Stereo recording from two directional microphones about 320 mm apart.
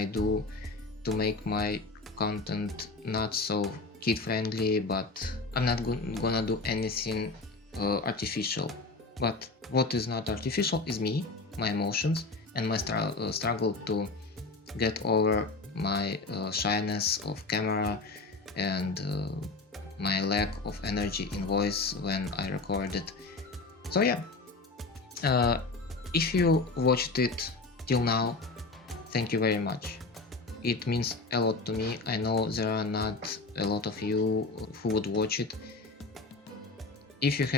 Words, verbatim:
I do to make my content not so kid friendly, but I'm not go gonna do anything uh, artificial. But what is not artificial is me, my emotions, and my str uh, struggle to get over my uh, shyness of camera and uh, my lack of energy in voice when I recorded. So yeah, uh, if you watched it till now, thank you very much. It means a lot to me. I know there are not a lot of you who would watch it. If you have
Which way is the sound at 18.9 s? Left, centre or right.
Left.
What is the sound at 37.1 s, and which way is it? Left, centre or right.
Speech, left.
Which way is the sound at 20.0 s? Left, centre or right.
Left.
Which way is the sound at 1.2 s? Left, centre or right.
Left.